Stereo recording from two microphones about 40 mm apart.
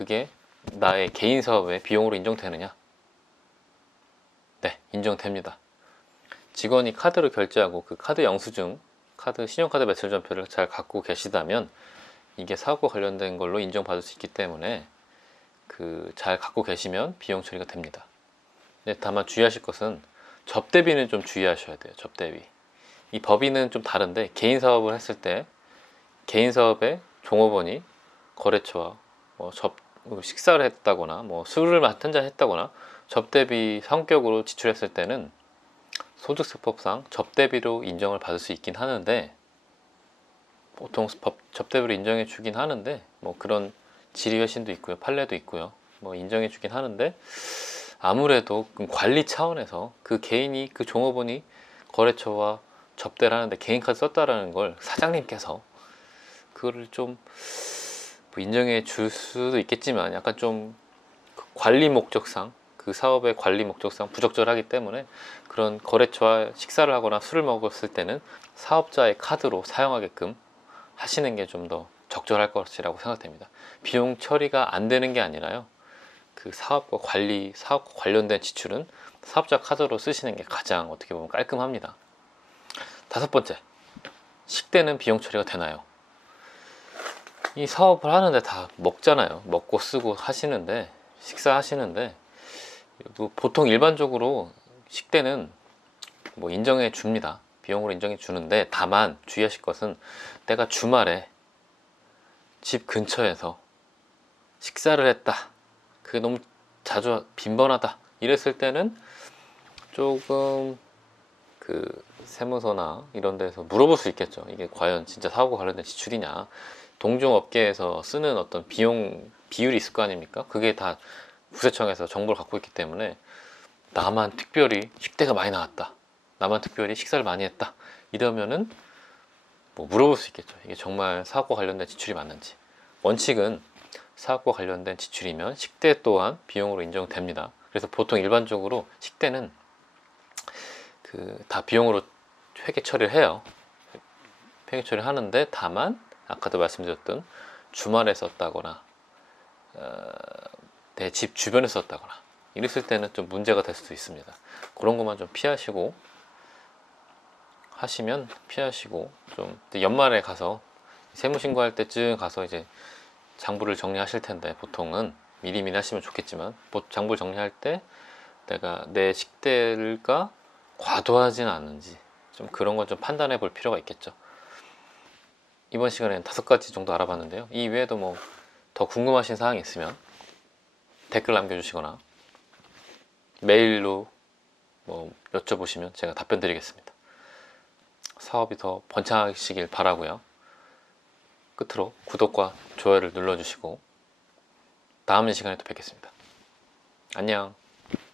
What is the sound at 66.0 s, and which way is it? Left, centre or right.
Speech, centre.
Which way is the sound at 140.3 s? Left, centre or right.
Centre.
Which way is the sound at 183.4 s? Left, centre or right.
Centre.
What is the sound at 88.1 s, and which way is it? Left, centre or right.
Speech, centre.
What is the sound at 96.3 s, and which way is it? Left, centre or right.
Speech, centre.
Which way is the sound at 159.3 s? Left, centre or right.
Centre.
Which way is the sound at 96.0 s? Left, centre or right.
Centre.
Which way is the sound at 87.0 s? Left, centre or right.
Right.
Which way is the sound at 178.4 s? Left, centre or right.
Centre.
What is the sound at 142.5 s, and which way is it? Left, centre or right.
Speech, centre.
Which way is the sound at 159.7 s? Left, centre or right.
Centre.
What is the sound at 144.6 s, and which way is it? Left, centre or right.
Speech, centre.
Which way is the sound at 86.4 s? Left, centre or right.
Centre.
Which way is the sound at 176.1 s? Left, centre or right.
Centre.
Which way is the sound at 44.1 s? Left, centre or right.
Centre.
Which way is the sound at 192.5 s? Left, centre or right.
Centre.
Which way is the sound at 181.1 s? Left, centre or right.
Centre.